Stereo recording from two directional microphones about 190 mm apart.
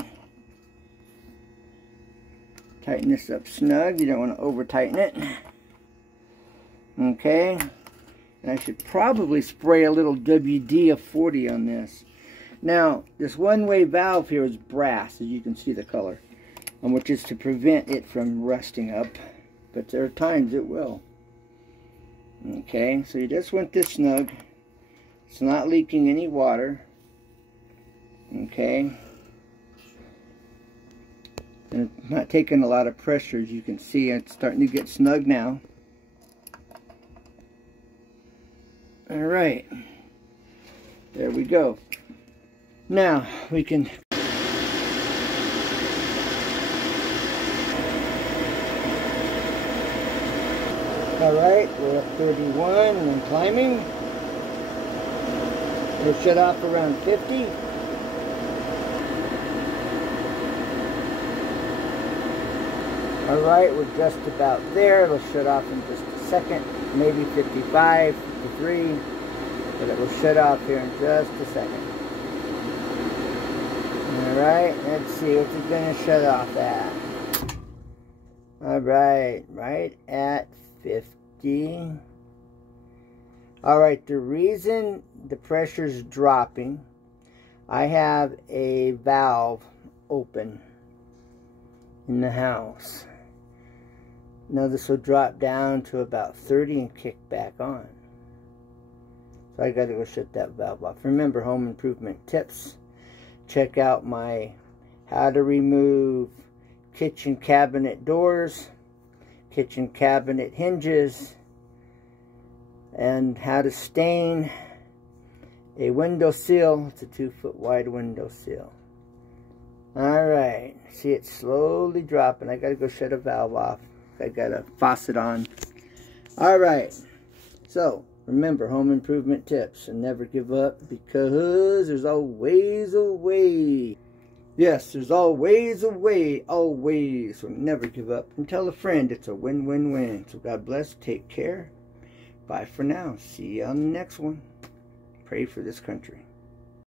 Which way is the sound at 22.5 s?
25° right (ahead or behind).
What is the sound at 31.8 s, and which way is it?
Speech, 15° right (ahead or behind).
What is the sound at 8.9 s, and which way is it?
Speech, 10° right (ahead or behind).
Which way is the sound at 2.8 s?
15° right (ahead or behind).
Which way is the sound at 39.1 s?
10° right (ahead or behind).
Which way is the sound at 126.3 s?
10° left (ahead or behind).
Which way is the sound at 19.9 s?
20° right (ahead or behind).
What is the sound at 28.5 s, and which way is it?
Speech, 20° right (ahead or behind).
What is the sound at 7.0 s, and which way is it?
Speech, 10° right (ahead or behind).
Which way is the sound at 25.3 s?
25° right (ahead or behind).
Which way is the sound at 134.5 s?
Centre (ahead or behind).